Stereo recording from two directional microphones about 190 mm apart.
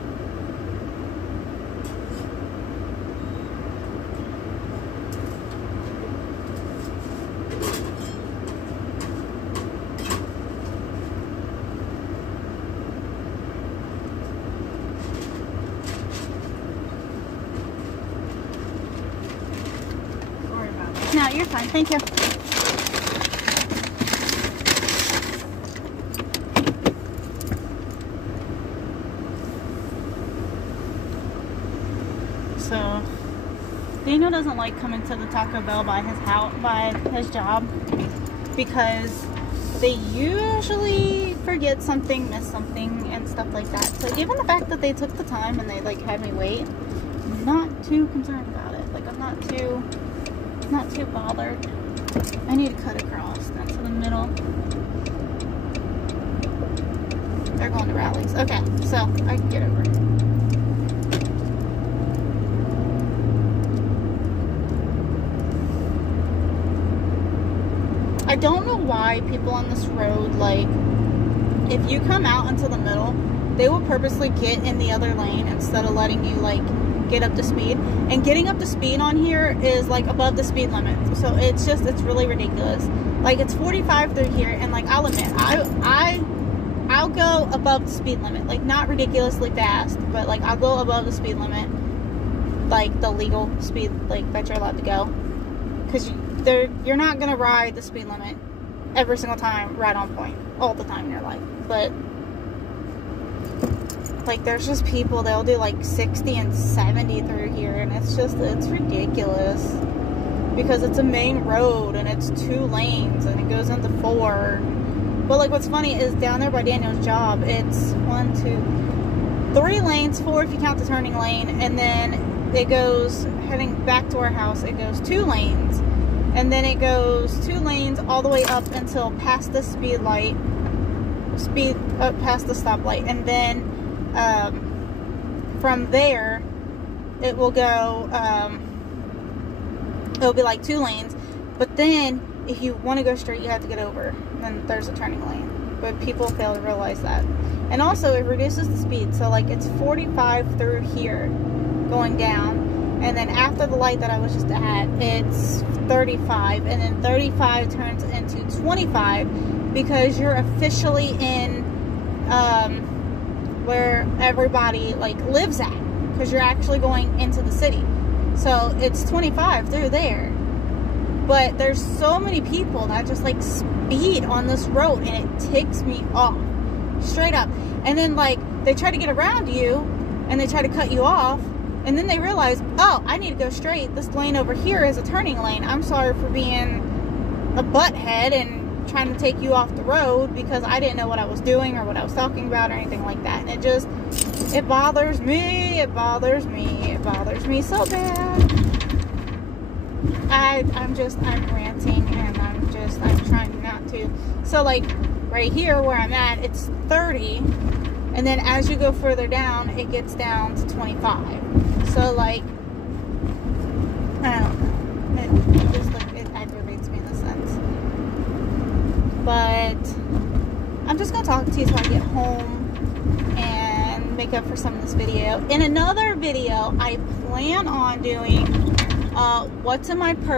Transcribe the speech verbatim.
No, you're fine. Thank you. So, Daniel doesn't like coming to the Taco Bell by his house, by his job, because they usually forget something, miss something, and stuff like that. So, given the fact that they took the time and they like had me wait, I'm not too concerned about it. Like, I'm not too. Not too bothered. I need to cut across. That's in the middle. They're going to Rally's. Okay, so I can get over it. I don't know why people on this road, like, if you come out into the middle, they will purposely get in the other lane instead of letting you, like, get up to speed. And getting up to speed on here is like above the speed limit, so it's just it's really ridiculous. Like, it's forty-five through here, and like, I'll admit I I I'll go above the speed limit, like not ridiculously fast, but like I'll go above the speed limit, like the legal speed like that you're allowed to go, because you, they're you're not gonna ride the speed limit every single time right on point all the time in your life. But like, there's just people, they'll do like sixty and seventy through here, and it's just, it's ridiculous. Because it's a main road, and it's two lanes, and it goes into four. But like, what's funny is down there by Daniel's job, it's one, two, three lanes, four if you count the turning lane, and then it goes, heading back to our house, it goes two lanes. And then it goes two lanes all the way up until past the speed light, speed, up past the stoplight, and then Um, from there, it will go, um, it'll be like two lanes, but then if you want to go straight, you have to get over, then there's a turning lane, but people fail to realize that. And also, it reduces the speed, so like, it's forty-five through here, going down, and then after the light that I was just at, it's thirty-five, and then thirty-five turns into twenty-five, because you're officially in, um, where everybody like lives at, because you're actually going into the city. So it's twenty-five through there, but there's so many people that just like speed on this road, and it ticks me off straight up. And then like, they try to get around you, and they try to cut you off, and then they realize, oh, I need to go straight, this lane over here is a turning lane, I'm sorry for being a butthead and trying to take you off the road because I didn't know what I was doing or what I was talking about or anything like that. And it just, it bothers me, it bothers me, it bothers me so bad. I, I'm just, I'm ranting, and I'm just, I'm trying not to. So like, right here where I'm at, it's thirty, and then as you go further down, it gets down to twenty-five. So like, I don't know, it, it just like, it aggravates me in a sense. But I'm just going to talk to you till I get home and make up for some of this video. In another video, I plan on doing uh, what's in my purse.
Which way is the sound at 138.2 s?
20° left (ahead or behind).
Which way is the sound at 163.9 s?
20° left (ahead or behind).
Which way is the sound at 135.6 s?
20° left (ahead or behind).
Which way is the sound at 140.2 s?
20° left (ahead or behind).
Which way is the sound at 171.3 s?
15° left (ahead or behind).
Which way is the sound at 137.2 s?
20° left (ahead or behind).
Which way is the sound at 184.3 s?
15° left (ahead or behind).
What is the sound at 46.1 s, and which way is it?
Vehicle, 15° left (ahead or behind).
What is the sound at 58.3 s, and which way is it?
Speech, 20° left (ahead or behind).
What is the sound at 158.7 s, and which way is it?
Speech, 20° left (ahead or behind).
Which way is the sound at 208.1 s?
20° left (ahead or behind).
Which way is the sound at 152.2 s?
20° left (ahead or behind).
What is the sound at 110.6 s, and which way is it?
Speech, 20° left (ahead or behind).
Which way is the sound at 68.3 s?
25° left (ahead or behind).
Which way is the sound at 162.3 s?
15° left (ahead or behind).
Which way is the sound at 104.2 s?
20° left (ahead or behind).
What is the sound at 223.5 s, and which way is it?
Vehicle, 20° left (ahead or behind).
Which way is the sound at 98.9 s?
20° left (ahead or behind).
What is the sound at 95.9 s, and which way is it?
Speech, 20° left (ahead or behind).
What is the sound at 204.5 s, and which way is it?
A woman's voice, 20° left (ahead or behind).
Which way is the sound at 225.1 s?
20° left (ahead or behind).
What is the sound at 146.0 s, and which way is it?
Speech, 20° left (ahead or behind).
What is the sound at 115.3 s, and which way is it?
Speech, 20° left (ahead or behind).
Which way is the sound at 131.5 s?
20° left (ahead or behind).